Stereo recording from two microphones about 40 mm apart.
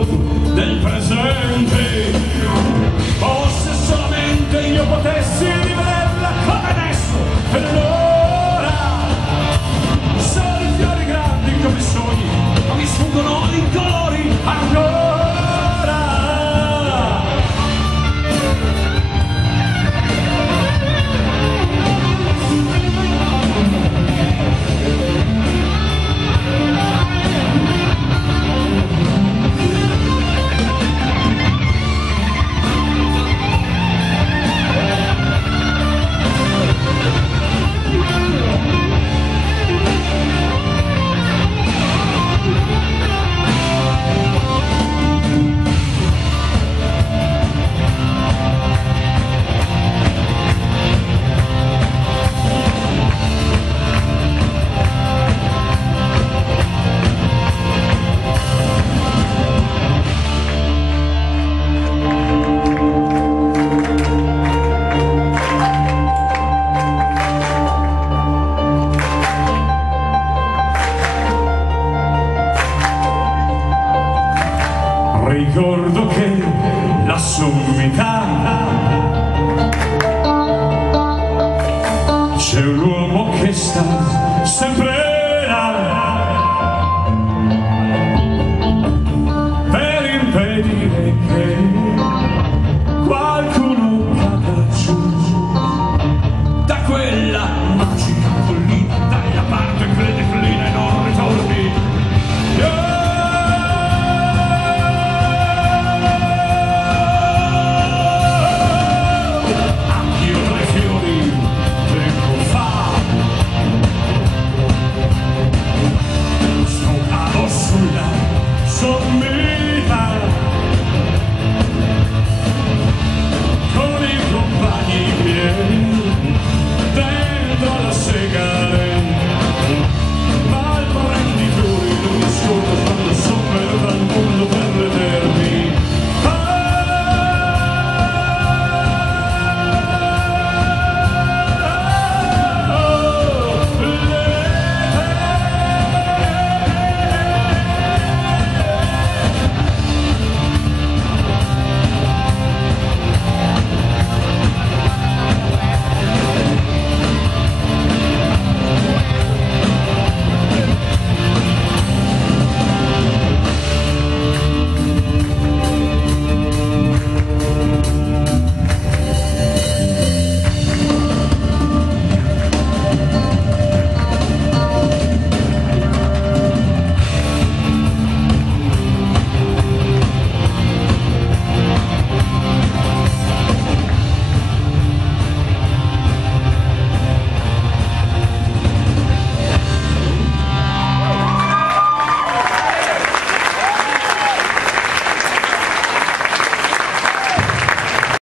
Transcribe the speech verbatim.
del presente. Oh, se solamente io potessi rivederla come adesso, ed allora solo i fiori grandi come sogni, ma mi sfuggono i colori ancora. Ricordo che la sommità c'è un uomo che sta sempre là per impedire che qualcuno cada giù da quella magica collina, dalla parte che declina e non ritorni.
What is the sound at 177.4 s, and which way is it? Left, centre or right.
Music, centre.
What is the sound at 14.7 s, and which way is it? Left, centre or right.
Music, centre.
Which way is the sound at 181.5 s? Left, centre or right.
Centre.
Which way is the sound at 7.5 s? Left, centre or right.
Centre.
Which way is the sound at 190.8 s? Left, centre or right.
Right.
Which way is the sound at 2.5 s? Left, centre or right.
Centre.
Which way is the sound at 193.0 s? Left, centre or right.
Right.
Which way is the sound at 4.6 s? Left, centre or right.
Centre.